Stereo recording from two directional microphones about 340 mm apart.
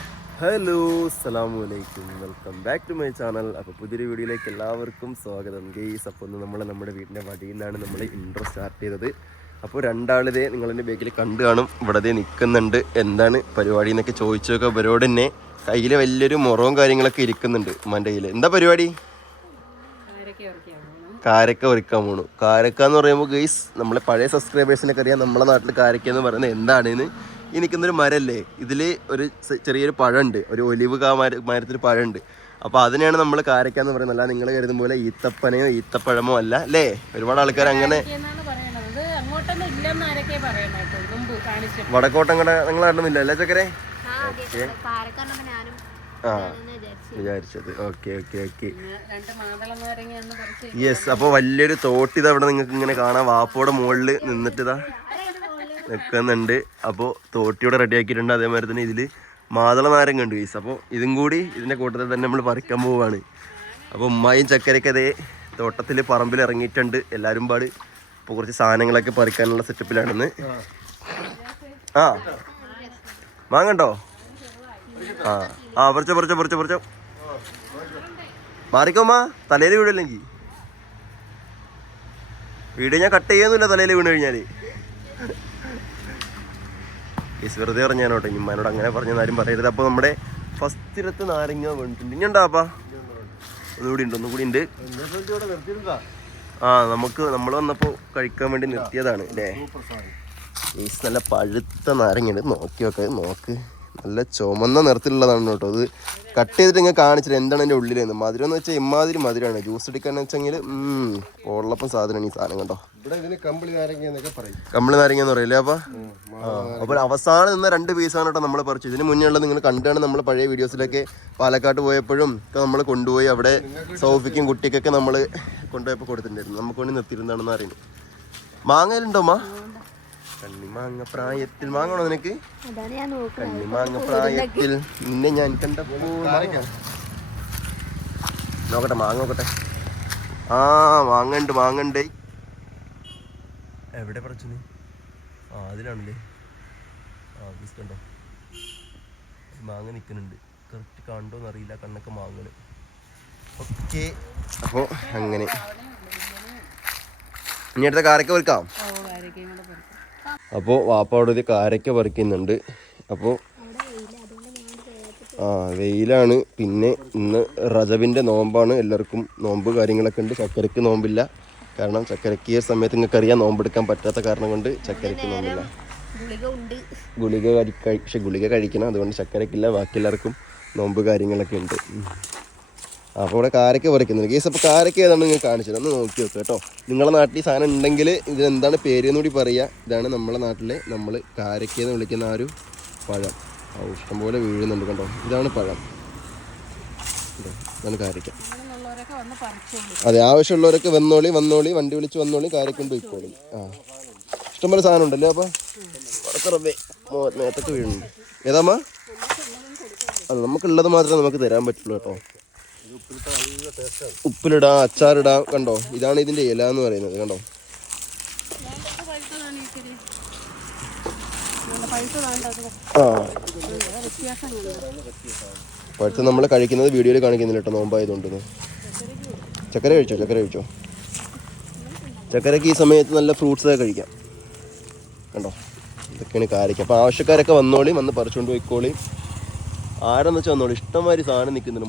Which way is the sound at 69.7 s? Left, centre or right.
Centre.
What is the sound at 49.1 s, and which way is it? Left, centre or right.
A woman's voice, right.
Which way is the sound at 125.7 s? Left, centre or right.
Centre.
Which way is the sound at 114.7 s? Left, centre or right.
Centre.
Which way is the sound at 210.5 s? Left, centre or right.
Centre.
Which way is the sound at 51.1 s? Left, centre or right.
Centre.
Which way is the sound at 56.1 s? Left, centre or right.
Centre.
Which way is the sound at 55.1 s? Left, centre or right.
Left.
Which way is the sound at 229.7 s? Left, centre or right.
Centre.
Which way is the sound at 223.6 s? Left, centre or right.
Centre.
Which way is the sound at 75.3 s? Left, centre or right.
Centre.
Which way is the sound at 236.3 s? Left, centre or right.
Centre.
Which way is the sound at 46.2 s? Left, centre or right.
Centre.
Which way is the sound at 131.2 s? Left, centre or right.
Centre.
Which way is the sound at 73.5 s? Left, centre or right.
Centre.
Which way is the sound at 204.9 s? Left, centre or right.
Left.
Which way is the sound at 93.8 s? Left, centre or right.
Centre.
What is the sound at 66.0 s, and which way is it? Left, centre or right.
Speech, centre.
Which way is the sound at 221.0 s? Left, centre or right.
Centre.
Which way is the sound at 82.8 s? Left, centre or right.
Centre.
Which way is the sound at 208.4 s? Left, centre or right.
Centre.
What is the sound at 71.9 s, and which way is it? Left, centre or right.
Speech, centre.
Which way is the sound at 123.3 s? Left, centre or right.
Left.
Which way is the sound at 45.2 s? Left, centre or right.
Centre.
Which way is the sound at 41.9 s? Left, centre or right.
Centre.